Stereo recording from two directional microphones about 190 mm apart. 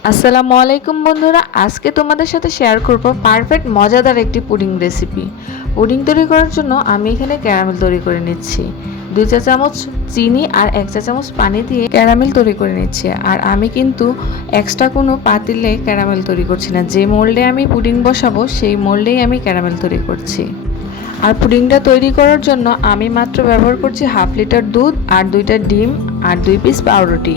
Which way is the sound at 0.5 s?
45° left (ahead or behind).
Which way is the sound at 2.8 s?
40° left (ahead or behind).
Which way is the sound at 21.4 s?
55° left (ahead or behind).